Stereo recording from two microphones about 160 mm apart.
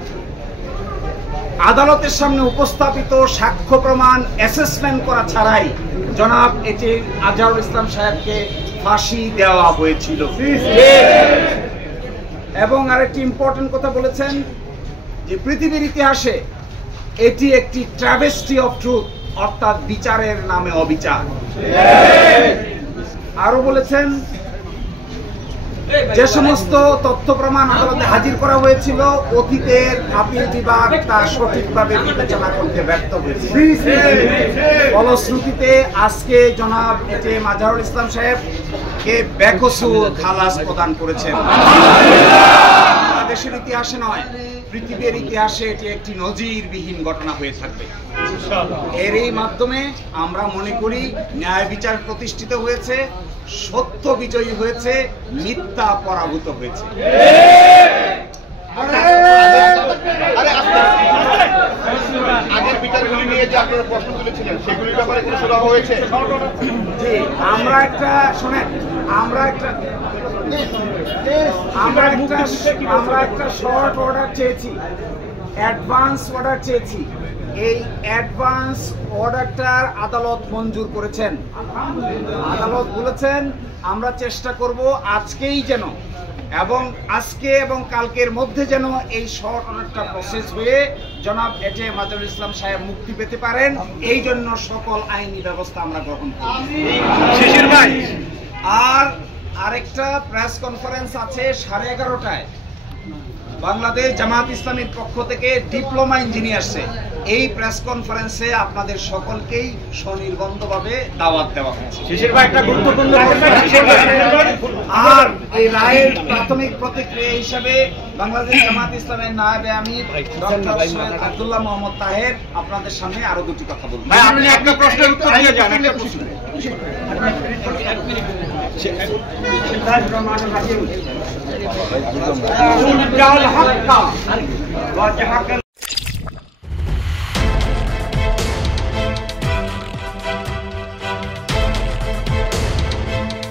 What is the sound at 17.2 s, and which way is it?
A man's voice, centre (ahead or behind).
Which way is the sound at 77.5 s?
5° left (ahead or behind).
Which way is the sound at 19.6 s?
Centre (ahead or behind).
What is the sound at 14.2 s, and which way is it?
A man's voice, centre (ahead or behind).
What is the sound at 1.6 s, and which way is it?
A man's voice, centre (ahead or behind).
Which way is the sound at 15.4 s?
Centre (ahead or behind).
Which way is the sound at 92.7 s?
Centre (ahead or behind).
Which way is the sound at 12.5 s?
Centre (ahead or behind).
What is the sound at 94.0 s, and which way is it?
A man's voice, 10° right (ahead or behind).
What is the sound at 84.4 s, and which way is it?
Speech, centre (ahead or behind).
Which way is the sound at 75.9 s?
15° left (ahead or behind).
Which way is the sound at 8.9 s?
5° right (ahead or behind).